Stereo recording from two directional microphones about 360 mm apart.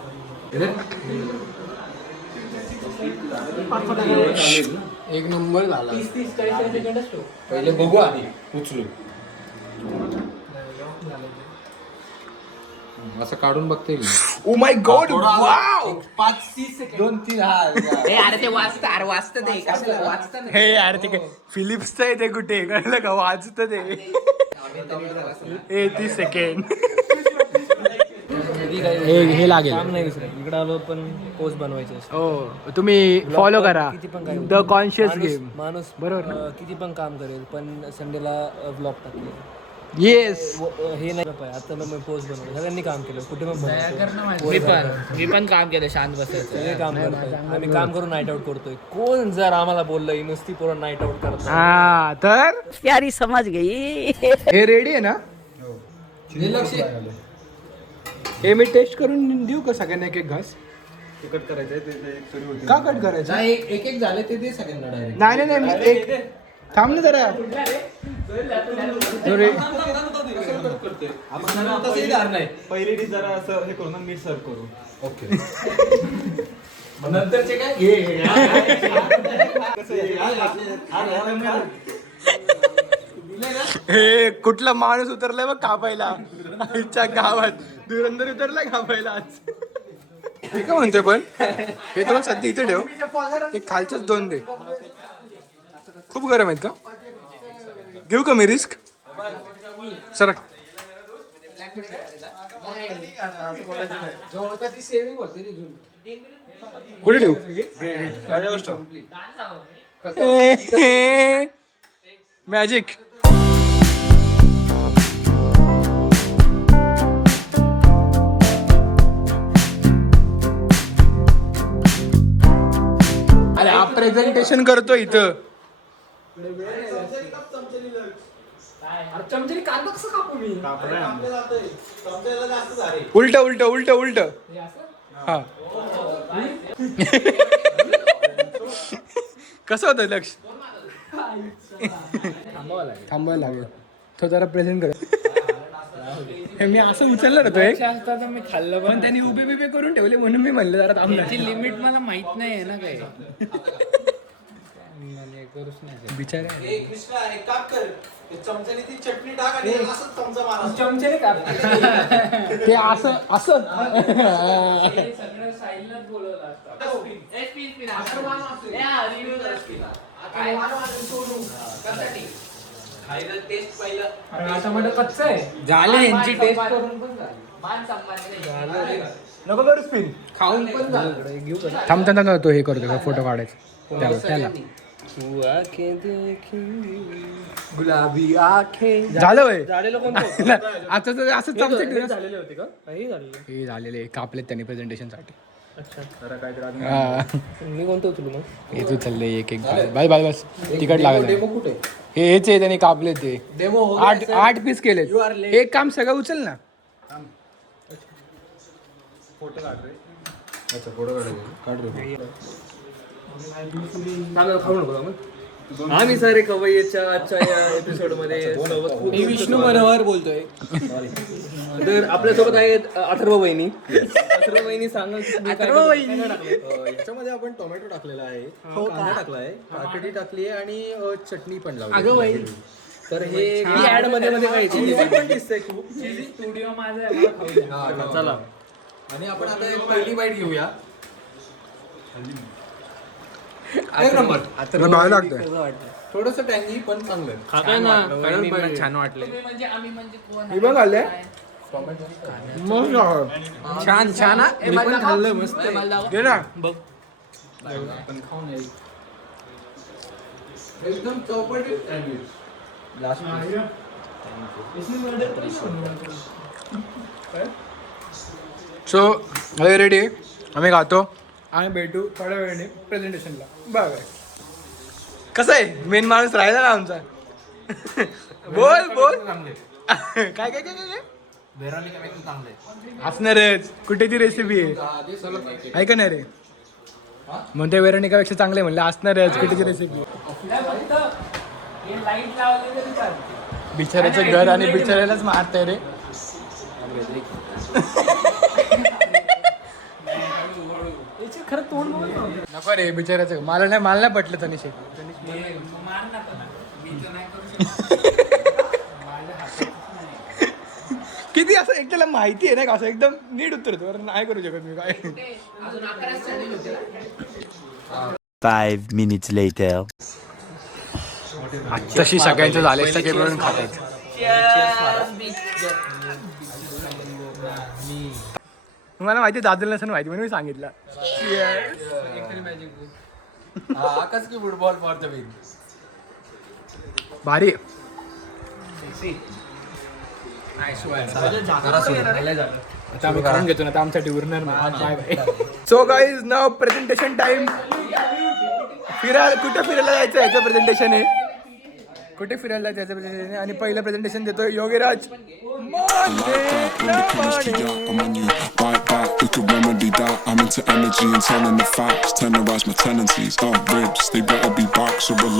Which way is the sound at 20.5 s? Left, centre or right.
Centre.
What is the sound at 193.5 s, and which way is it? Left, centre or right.
Speech, centre.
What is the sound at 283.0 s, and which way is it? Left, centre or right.
A man's voice, centre.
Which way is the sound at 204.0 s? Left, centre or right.
Centre.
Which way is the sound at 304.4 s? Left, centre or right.
Centre.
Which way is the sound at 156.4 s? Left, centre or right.
Left.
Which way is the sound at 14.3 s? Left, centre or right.
Centre.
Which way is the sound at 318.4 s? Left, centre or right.
Centre.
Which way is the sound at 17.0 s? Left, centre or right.
Right.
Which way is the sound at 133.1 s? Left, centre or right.
Centre.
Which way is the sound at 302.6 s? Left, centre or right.
Centre.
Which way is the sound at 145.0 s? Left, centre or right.
Centre.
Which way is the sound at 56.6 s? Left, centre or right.
Right.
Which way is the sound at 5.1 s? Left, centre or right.
Centre.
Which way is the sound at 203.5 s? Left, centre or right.
Right.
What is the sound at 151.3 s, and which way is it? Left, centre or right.
A man's voice, right.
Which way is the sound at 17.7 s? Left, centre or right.
Centre.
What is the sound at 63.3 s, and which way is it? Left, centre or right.
Speech, centre.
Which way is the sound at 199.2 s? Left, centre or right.
Centre.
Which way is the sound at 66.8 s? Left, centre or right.
Centre.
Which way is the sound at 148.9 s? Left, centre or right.
Left.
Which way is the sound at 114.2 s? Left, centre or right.
Centre.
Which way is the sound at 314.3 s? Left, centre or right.
Right.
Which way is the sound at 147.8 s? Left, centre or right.
Centre.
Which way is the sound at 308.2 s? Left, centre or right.
Centre.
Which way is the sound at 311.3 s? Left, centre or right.
Centre.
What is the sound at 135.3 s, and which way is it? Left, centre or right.
A man's voice, centre.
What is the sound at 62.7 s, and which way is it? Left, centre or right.
Speech, centre.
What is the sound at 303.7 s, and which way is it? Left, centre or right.
A man's voice, right.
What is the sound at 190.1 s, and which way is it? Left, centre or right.
Speech, centre.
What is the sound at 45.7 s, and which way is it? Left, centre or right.
Speech, right.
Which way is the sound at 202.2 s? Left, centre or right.
Centre.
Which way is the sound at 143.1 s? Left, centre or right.
Centre.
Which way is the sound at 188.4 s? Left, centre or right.
Right.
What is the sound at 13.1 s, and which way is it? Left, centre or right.
Speech, right.